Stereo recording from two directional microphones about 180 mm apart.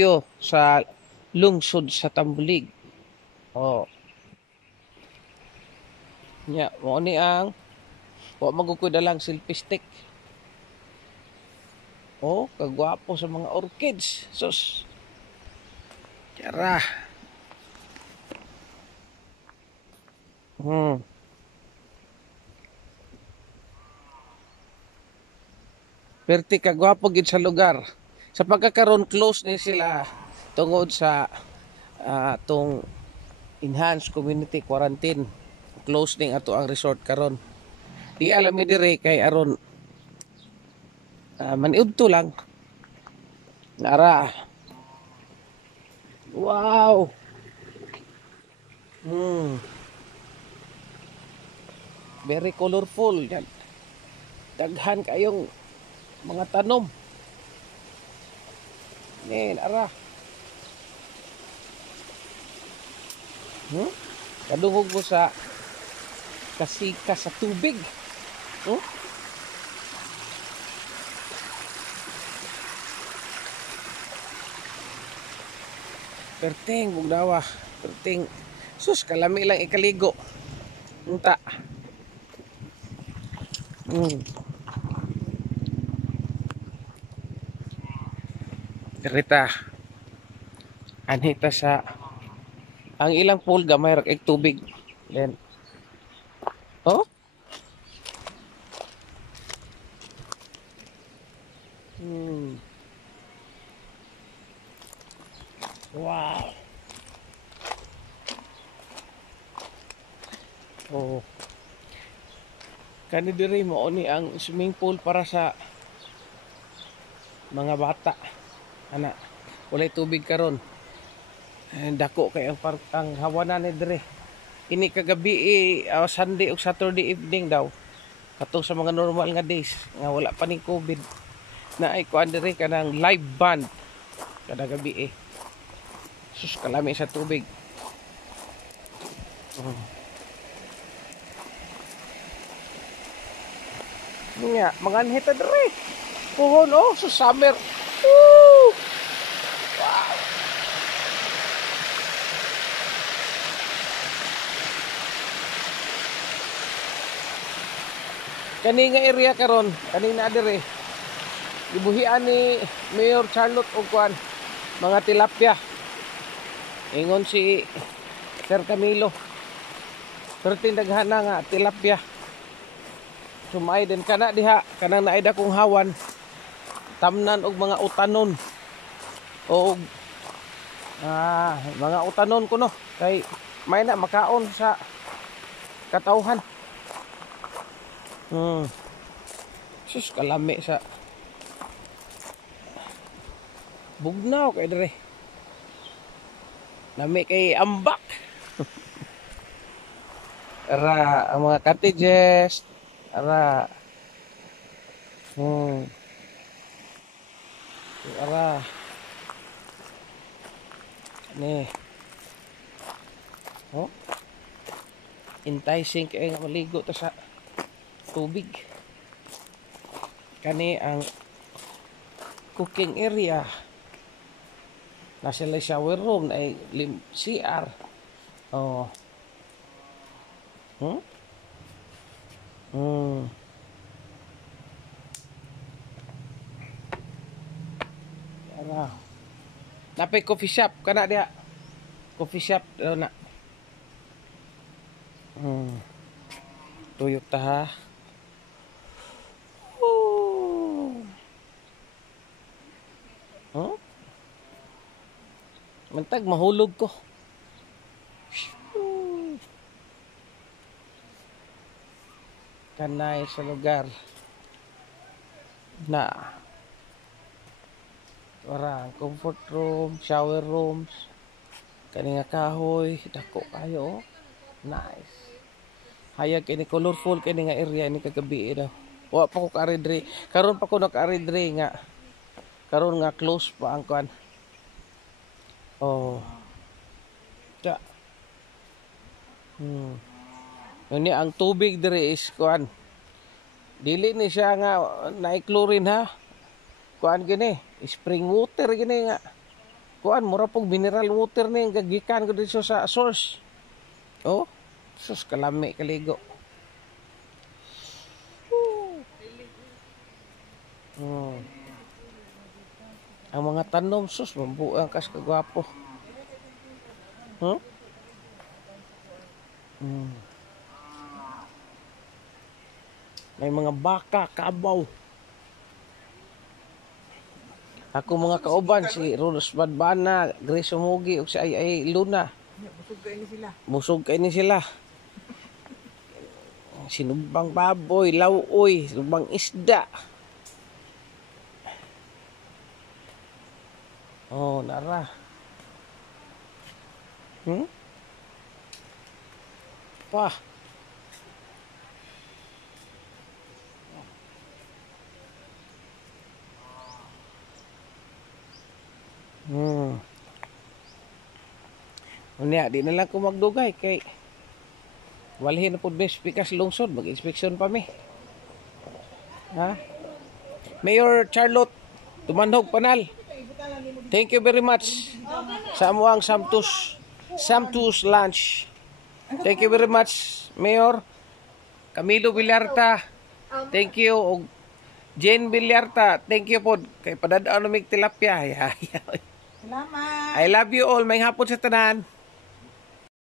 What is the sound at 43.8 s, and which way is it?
Speech, 25° right (ahead or behind).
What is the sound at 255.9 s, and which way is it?
Speech, 30° left (ahead or behind).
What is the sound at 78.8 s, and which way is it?
Speech, 20° right (ahead or behind).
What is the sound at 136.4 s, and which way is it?
Speech, 10° left (ahead or behind).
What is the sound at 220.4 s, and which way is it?
Speech, 35° left (ahead or behind).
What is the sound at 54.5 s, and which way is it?
Speech, 25° right (ahead or behind).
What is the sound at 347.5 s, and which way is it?
Speech, 35° left (ahead or behind).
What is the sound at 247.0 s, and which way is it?
Speech, 20° left (ahead or behind).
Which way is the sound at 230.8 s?
35° left (ahead or behind).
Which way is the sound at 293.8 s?
20° left (ahead or behind).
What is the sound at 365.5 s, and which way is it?
Speech, 25° left (ahead or behind).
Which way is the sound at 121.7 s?
25° left (ahead or behind).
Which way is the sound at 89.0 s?
10° right (ahead or behind).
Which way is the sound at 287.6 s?
30° left (ahead or behind).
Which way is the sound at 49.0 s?
30° right (ahead or behind).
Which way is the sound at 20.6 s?
30° right (ahead or behind).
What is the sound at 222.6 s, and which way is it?
Speech, 20° left (ahead or behind).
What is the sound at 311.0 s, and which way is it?
Speech, 45° left (ahead or behind).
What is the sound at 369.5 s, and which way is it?
Speech, 25° left (ahead or behind).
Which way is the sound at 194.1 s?
25° left (ahead or behind).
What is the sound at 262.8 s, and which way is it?
Speech, 35° left (ahead or behind).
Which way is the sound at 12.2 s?
20° left (ahead or behind).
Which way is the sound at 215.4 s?
40° left (ahead or behind).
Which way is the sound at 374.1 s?
25° left (ahead or behind).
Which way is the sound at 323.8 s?
40° left (ahead or behind).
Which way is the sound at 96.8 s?
25° left (ahead or behind).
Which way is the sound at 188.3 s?
20° left (ahead or behind).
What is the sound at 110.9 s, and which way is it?
Speech, 40° left (ahead or behind).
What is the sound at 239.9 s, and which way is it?
Speech, 25° left (ahead or behind).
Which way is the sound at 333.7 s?
30° left (ahead or behind).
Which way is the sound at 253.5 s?
25° left (ahead or behind).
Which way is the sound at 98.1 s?
5° left (ahead or behind).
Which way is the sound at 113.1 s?
40° left (ahead or behind).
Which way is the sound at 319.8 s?
35° left (ahead or behind).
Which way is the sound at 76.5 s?
30° right (ahead or behind).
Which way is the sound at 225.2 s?
25° left (ahead or behind).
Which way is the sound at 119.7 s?
25° left (ahead or behind).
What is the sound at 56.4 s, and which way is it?
Speech, 30° right (ahead or behind).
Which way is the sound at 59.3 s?
35° right (ahead or behind).